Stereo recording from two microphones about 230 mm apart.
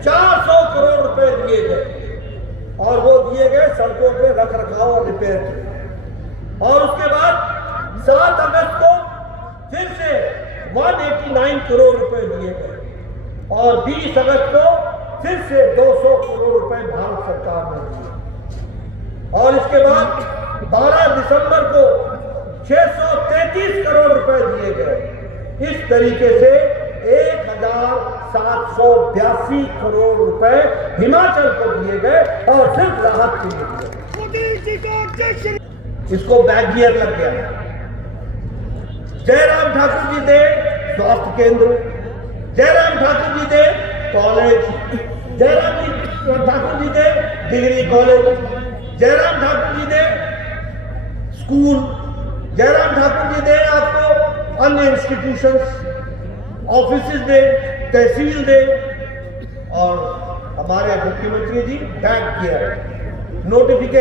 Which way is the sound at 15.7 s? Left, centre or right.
Right.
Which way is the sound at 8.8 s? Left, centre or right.
Right.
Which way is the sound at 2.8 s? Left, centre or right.
Right.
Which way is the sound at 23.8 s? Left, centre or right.
Right.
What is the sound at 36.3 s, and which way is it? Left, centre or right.
A man's voice, right.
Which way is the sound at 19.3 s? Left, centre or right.
Right.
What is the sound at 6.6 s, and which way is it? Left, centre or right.
A man's voice, right.